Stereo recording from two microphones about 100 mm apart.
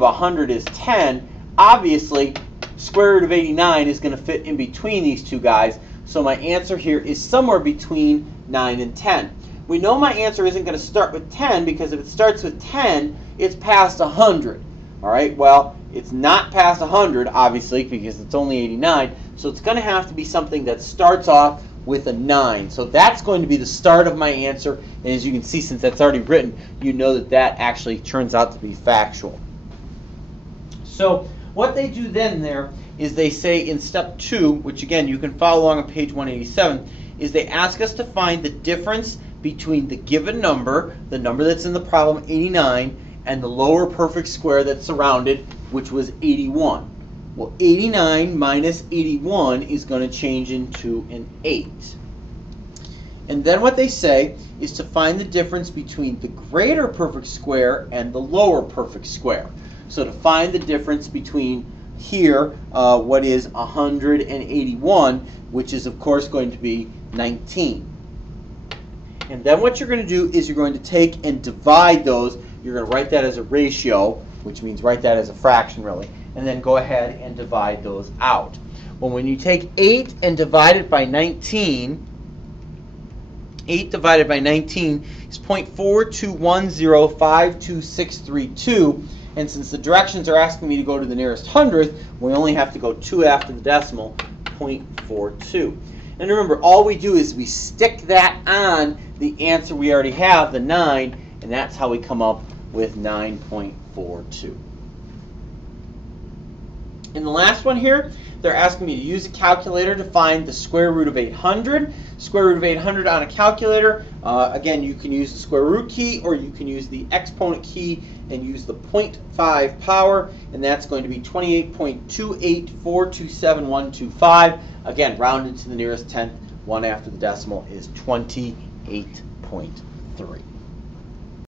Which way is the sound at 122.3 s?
55° right (ahead or behind).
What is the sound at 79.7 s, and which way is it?
A woman's voice, 40° left (ahead or behind).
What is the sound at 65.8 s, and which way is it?
Speech, 30° right (ahead or behind).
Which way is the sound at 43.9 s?
30° right (ahead or behind).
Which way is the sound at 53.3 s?
45° right (ahead or behind).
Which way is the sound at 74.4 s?
40° right (ahead or behind).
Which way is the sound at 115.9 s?
55° right (ahead or behind).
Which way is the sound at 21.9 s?
35° right (ahead or behind).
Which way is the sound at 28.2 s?
25° right (ahead or behind).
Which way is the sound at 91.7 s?
30° right (ahead or behind).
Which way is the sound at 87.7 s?
40° right (ahead or behind).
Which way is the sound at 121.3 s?
35° right (ahead or behind).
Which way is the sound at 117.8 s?
55° right (ahead or behind).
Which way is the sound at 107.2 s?
55° right (ahead or behind).